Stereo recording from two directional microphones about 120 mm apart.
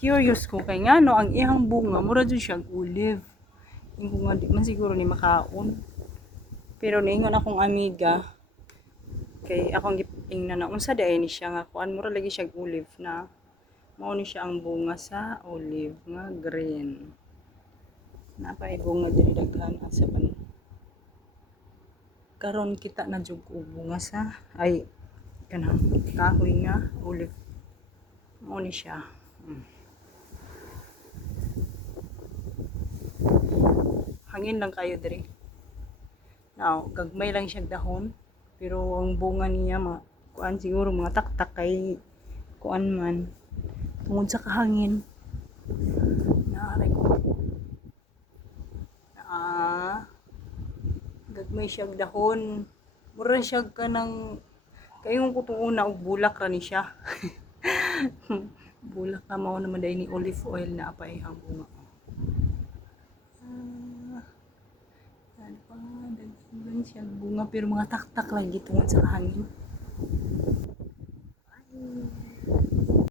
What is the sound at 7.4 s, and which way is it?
Speech, 65° right (ahead or behind).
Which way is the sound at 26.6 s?
10° left (ahead or behind).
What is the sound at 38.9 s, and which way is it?
Speech, centre (ahead or behind).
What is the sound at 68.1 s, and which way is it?
A woman's voice, 30° right (ahead or behind).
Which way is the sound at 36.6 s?
15° left (ahead or behind).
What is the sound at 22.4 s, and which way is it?
Speech, 50° right (ahead or behind).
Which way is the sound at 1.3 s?
20° right (ahead or behind).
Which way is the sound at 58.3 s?
15° right (ahead or behind).